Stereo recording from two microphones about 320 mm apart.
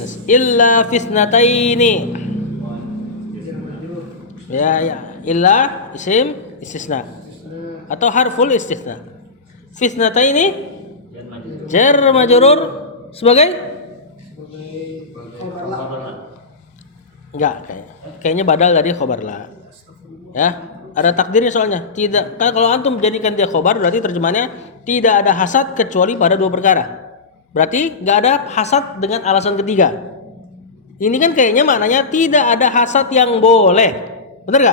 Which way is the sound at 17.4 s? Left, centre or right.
Left.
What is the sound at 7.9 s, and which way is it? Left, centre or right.
Music, left.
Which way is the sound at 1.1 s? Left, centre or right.
Left.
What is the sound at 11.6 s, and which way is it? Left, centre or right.
Music, left.